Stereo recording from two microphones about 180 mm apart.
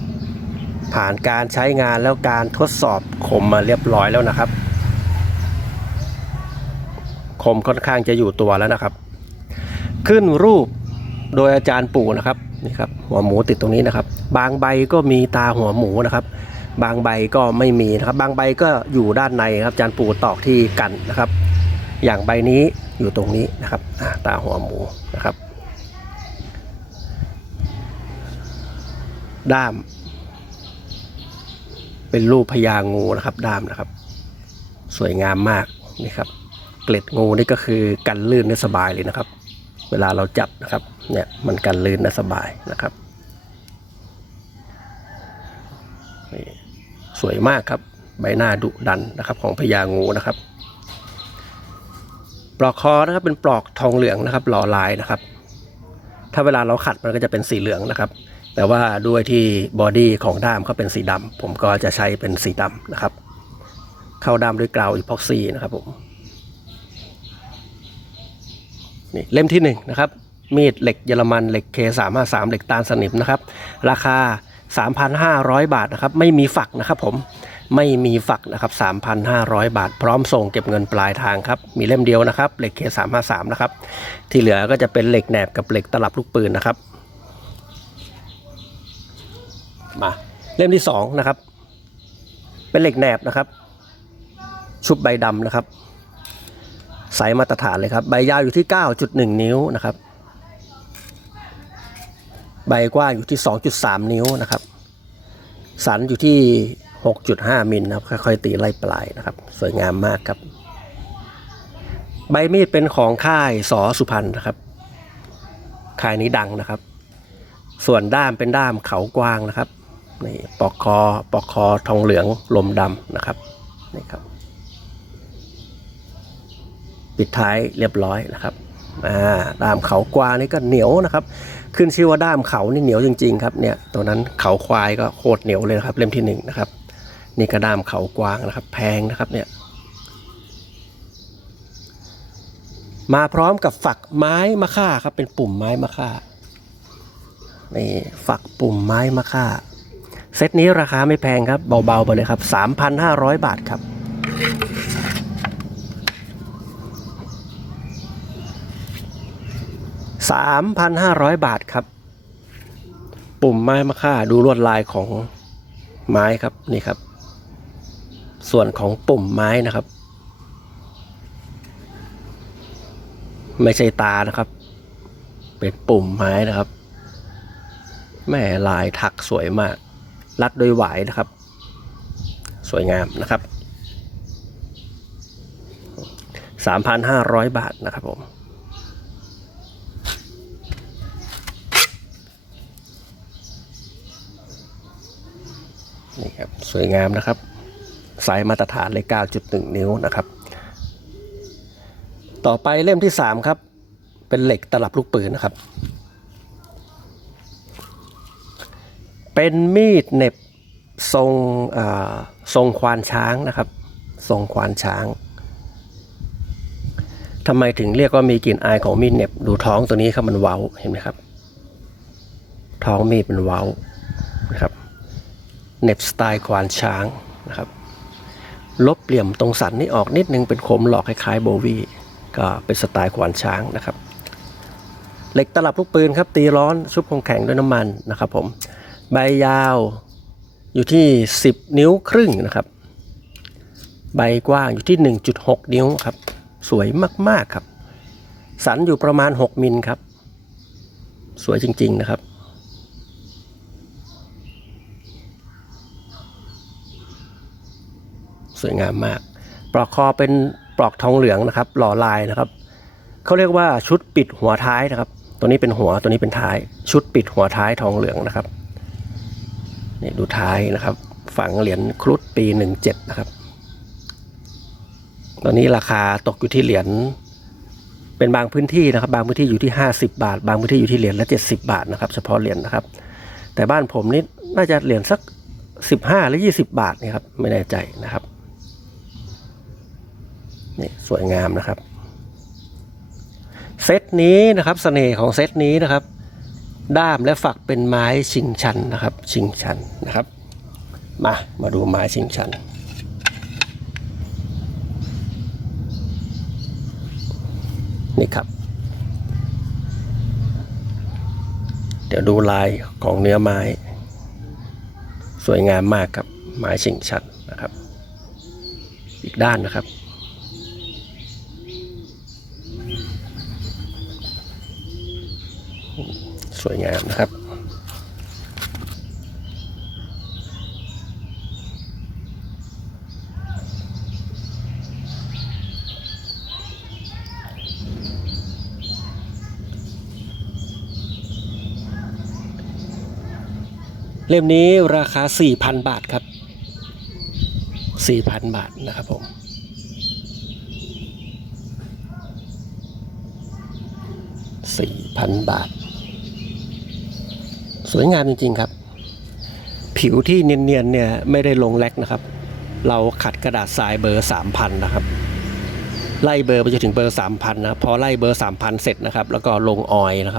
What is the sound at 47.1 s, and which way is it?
Speech, 5° right (ahead or behind).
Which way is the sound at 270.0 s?
5° right (ahead or behind).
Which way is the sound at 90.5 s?
35° right (ahead or behind).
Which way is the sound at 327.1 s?
Centre (ahead or behind).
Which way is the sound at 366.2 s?
40° right (ahead or behind).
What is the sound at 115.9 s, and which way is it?
Speech, 10° right (ahead or behind).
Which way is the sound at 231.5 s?
10° left (ahead or behind).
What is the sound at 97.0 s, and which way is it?
Speech, 15° right (ahead or behind).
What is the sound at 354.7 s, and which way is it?
Speech, 35° right (ahead or behind).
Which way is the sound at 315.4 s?
5° right (ahead or behind).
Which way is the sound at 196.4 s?
35° right (ahead or behind).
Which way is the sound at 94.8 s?
15° right (ahead or behind).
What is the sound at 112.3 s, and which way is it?
Speech, 15° right (ahead or behind).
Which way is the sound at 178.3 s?
5° right (ahead or behind).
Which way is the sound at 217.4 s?
10° right (ahead or behind).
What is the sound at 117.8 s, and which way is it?
Speech, 10° right (ahead or behind).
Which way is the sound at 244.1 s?
10° right (ahead or behind).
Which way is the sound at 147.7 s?
10° right (ahead or behind).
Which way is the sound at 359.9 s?
50° right (ahead or behind).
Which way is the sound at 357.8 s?
25° right (ahead or behind).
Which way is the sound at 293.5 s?
10° right (ahead or behind).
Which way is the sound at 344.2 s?
35° right (ahead or behind).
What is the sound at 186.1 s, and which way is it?
Speech, 5° right (ahead or behind).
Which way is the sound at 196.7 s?
15° right (ahead or behind).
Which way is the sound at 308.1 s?
25° right (ahead or behind).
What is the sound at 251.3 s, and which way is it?
Speech, 5° right (ahead or behind).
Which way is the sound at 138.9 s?
5° right (ahead or behind).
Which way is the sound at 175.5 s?
5° right (ahead or behind).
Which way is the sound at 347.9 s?
40° right (ahead or behind).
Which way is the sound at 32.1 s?
10° right (ahead or behind).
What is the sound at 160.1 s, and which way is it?
Speech, 15° right (ahead or behind).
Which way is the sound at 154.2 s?
10° right (ahead or behind).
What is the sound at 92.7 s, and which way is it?
Speech, 15° right (ahead or behind).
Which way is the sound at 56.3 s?
10° right (ahead or behind).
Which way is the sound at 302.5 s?
Centre (ahead or behind).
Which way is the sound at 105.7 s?
20° right (ahead or behind).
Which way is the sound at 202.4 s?
25° right (ahead or behind).